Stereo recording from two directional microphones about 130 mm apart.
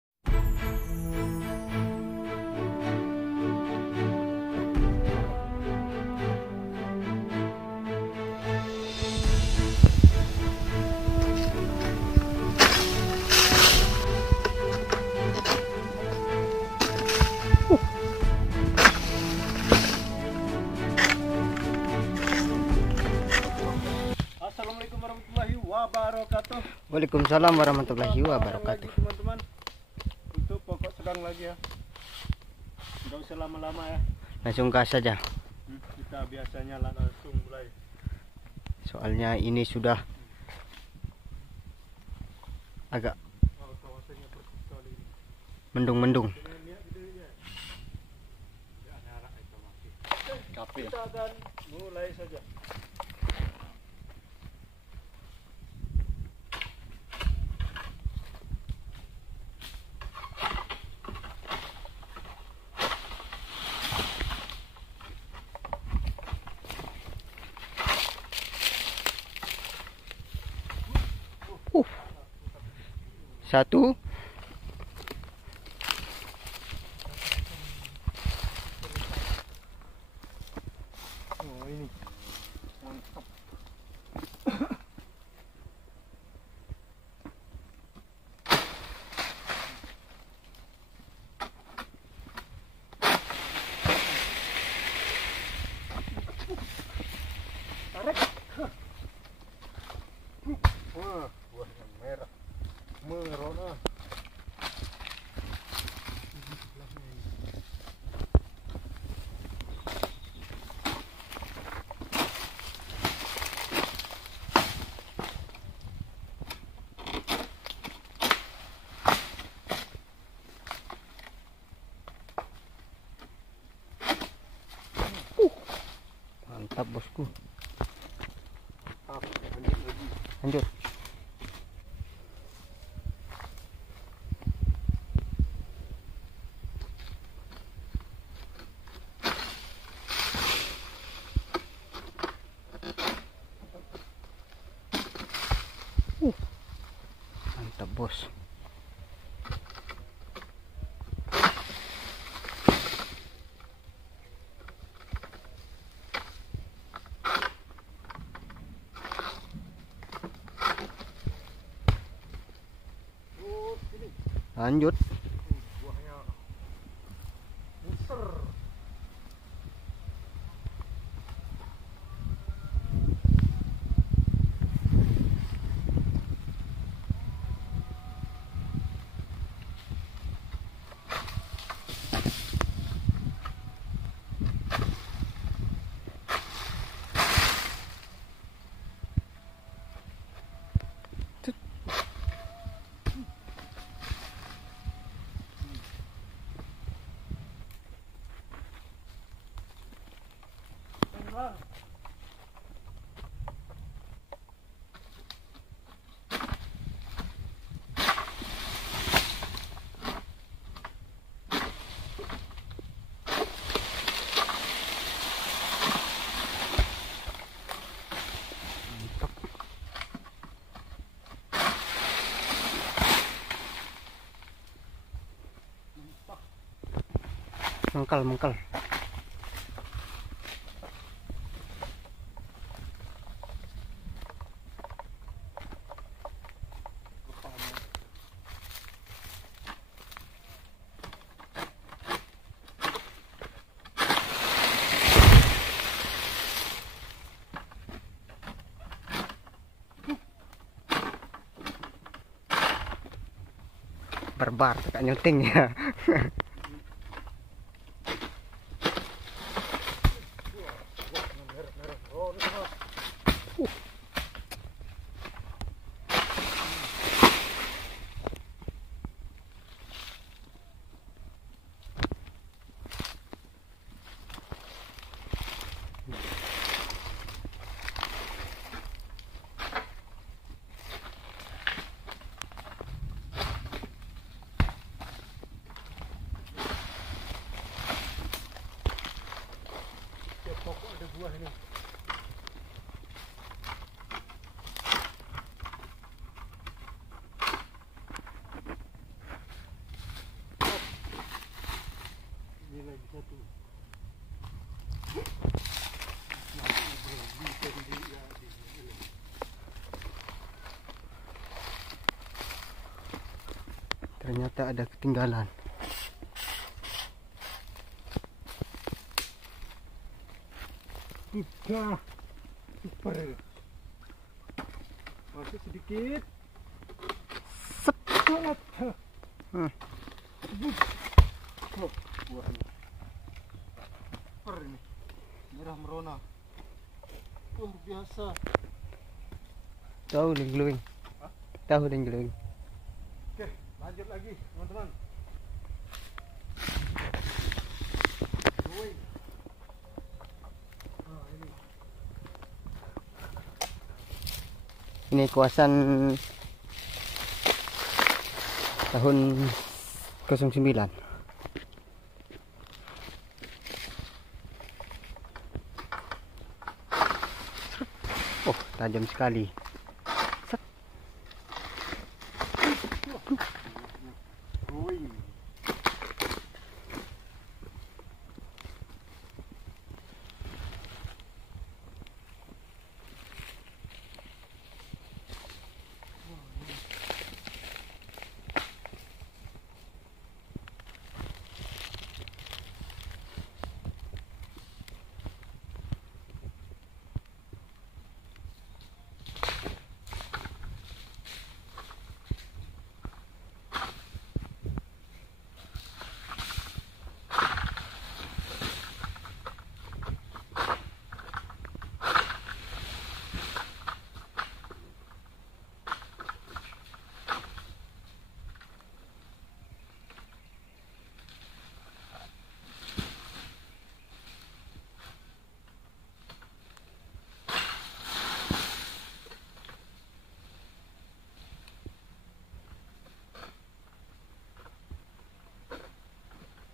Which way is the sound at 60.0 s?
15° right (ahead or behind).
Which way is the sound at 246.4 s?
30° right (ahead or behind).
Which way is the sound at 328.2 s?
30° left (ahead or behind).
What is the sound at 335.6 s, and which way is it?
Speech, 5° left (ahead or behind).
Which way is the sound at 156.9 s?
5° left (ahead or behind).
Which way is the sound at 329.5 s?
10° left (ahead or behind).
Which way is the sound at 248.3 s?
5° right (ahead or behind).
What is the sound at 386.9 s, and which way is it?
Walk, 55° right (ahead or behind).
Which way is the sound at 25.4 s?
Centre (ahead or behind).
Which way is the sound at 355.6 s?
25° left (ahead or behind).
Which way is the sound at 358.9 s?
35° left (ahead or behind).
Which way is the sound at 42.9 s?
15° left (ahead or behind).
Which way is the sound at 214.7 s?
35° left (ahead or behind).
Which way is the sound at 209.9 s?
5° right (ahead or behind).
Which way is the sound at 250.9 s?
Centre (ahead or behind).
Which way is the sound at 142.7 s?
Centre (ahead or behind).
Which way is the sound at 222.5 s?
15° right (ahead or behind).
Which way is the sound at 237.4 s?
Centre (ahead or behind).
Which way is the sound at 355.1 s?
5° left (ahead or behind).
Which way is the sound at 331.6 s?
30° left (ahead or behind).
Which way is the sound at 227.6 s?
5° left (ahead or behind).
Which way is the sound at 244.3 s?
20° right (ahead or behind).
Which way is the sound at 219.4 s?
5° left (ahead or behind).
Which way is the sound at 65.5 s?
85° left.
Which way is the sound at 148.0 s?
40° left (ahead or behind).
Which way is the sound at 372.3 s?
10° left (ahead or behind).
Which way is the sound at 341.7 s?
5° right (ahead or behind).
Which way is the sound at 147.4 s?
30° left (ahead or behind).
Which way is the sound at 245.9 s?
10° right (ahead or behind).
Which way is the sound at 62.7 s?
10° right (ahead or behind).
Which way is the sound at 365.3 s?
5° right (ahead or behind).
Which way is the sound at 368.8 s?
20° left (ahead or behind).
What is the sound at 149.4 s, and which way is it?
Insect, 15° right (ahead or behind).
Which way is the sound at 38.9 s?
10° left (ahead or behind).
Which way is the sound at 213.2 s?
Centre (ahead or behind).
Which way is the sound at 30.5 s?
Centre (ahead or behind).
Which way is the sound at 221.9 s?
35° right (ahead or behind).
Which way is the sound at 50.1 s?
30° right (ahead or behind).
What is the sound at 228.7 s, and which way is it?
Walk, 25° left (ahead or behind).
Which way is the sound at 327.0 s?
10° left (ahead or behind).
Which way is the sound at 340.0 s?
Centre (ahead or behind).